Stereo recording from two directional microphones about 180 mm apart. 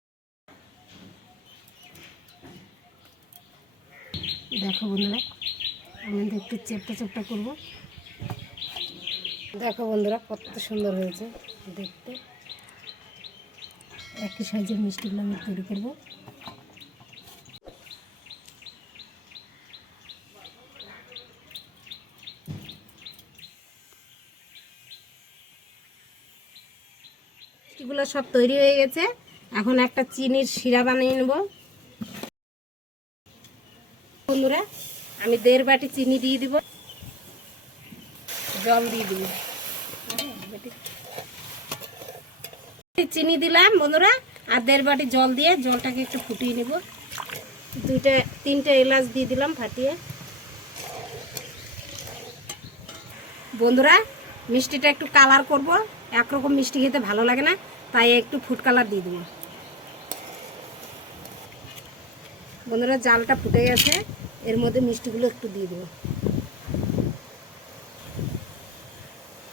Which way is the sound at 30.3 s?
5° left (ahead or behind).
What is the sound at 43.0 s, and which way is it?
Speech, 65° right (ahead or behind).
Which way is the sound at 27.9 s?
10° left (ahead or behind).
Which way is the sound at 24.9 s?
15° right (ahead or behind).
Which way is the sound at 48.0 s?
40° right (ahead or behind).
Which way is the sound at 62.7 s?
50° right (ahead or behind).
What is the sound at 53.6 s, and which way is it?
Speech, 65° right (ahead or behind).